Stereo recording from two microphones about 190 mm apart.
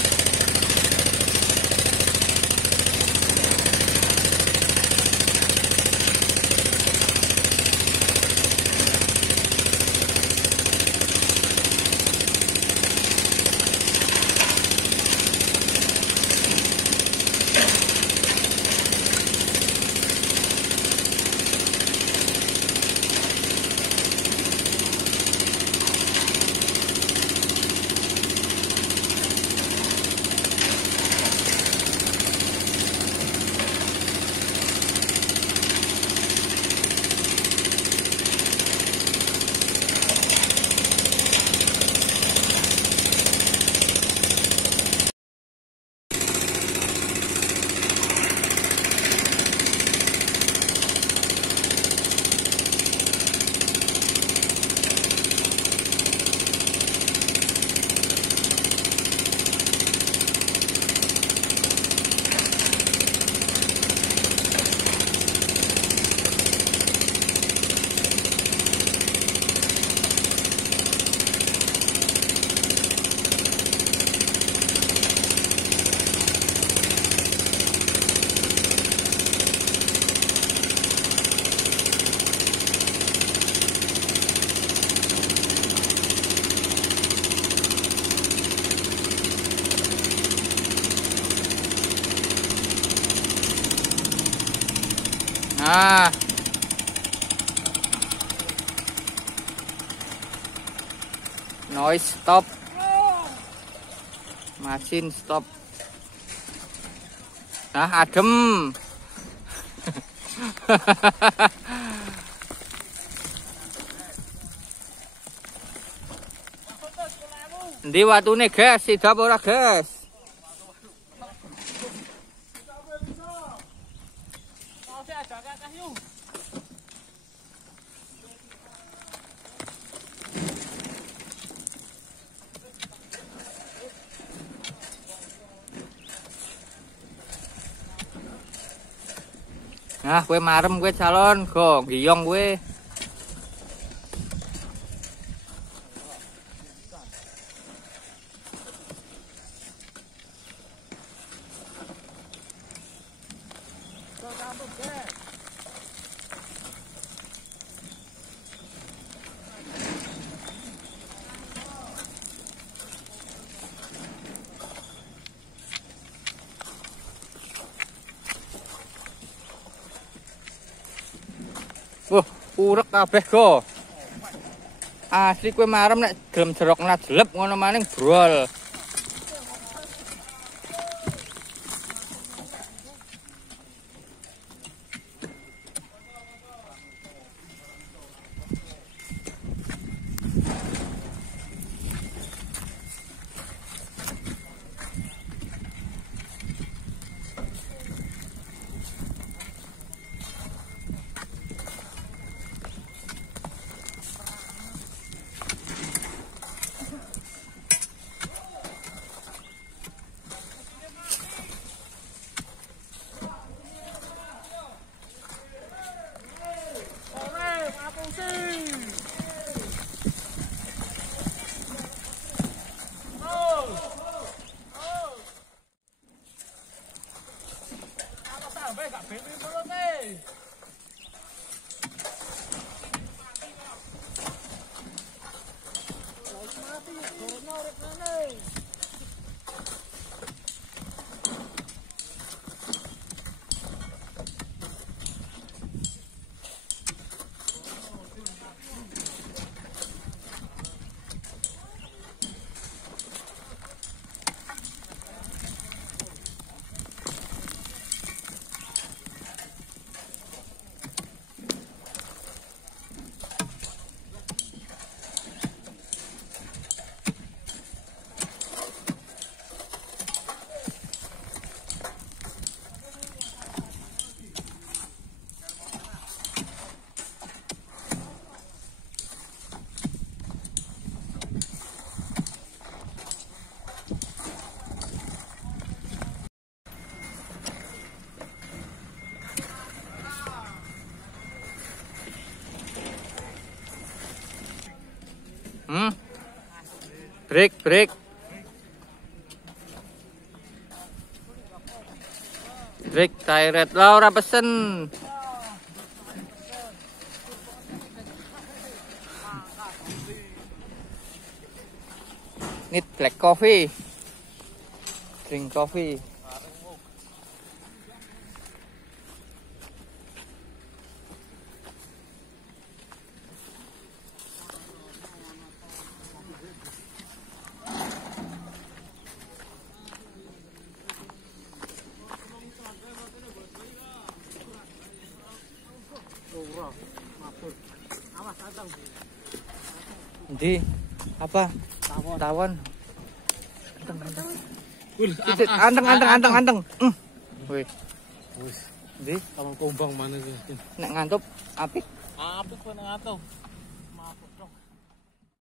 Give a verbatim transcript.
हाँ noise stop, machine stop. Nah adem. Ndi watune gas, sidap ora gas. Nah, kue marem kue calon, go giyong kue. Wah, urek kabeh go. Asli kue marem nek gelem jerok najlep ngono maning brol. Hmm. Break, break. Break tire lah ora pesen. Need black coffee. Drink coffee. Di apa? Tawon. Tawon. Anteng, anteng, anteng, anteng, anteng. Hmm. Wih. Wis. Di tawon kombang mana sih? Nek ngantuk apik. Apik kok ngantuk.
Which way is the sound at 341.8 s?
15° right (ahead or behind).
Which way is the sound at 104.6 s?
5° right (ahead or behind).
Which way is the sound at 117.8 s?
Centre (ahead or behind).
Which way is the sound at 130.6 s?
45° left (ahead or behind).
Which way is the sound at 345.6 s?
10° right (ahead or behind).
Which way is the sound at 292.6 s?
40° left (ahead or behind).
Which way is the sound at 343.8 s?
10° right (ahead or behind).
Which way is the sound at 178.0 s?
Centre (ahead or behind).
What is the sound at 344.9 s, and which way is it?
Speech, 65° left (ahead or behind).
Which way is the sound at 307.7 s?
50° left (ahead or behind).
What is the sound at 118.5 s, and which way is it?
Speech, centre (ahead or behind).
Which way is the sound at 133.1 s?
55° left (ahead or behind).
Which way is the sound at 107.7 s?
Centre (ahead or behind).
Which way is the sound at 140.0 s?
10° right (ahead or behind).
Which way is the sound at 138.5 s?
55° left (ahead or behind).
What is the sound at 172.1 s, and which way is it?
Speech, 10° right (ahead or behind).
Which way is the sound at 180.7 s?
Centre (ahead or behind).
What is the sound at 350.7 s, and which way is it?
Speech, 10° right (ahead or behind).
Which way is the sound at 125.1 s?
5° right (ahead or behind).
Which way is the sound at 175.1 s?
10° right (ahead or behind).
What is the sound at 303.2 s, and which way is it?
Speech, 5° right (ahead or behind).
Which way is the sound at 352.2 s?
30° left (ahead or behind).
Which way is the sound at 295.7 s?
Centre (ahead or behind).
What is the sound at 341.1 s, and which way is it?
Speech, 35° right (ahead or behind).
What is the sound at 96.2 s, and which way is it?
Vehicle, 40° left (ahead or behind).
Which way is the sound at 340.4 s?
20° right (ahead or behind).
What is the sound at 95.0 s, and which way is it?
Jackhammer, 35° left (ahead or behind).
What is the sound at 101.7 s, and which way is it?
Speech, 5° right (ahead or behind).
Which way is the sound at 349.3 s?
50° left (ahead or behind).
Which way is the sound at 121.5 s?
50° left (ahead or behind).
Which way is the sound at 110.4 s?
Centre (ahead or behind).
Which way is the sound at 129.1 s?
Centre (ahead or behind).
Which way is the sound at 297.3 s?
Centre (ahead or behind).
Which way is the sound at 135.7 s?
50° left (ahead or behind).